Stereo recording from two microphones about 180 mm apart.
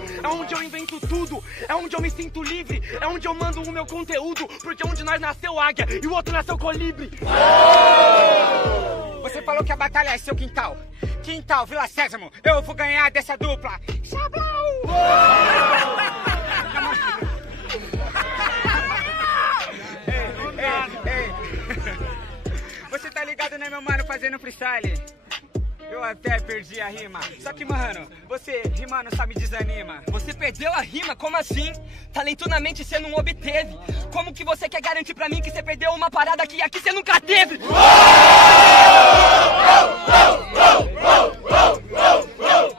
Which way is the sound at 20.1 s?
10° left (ahead or behind).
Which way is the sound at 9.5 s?
Centre (ahead or behind).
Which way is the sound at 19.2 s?
15° left (ahead or behind).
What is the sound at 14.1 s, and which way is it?
Speech, 15° left (ahead or behind).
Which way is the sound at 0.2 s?
Centre (ahead or behind).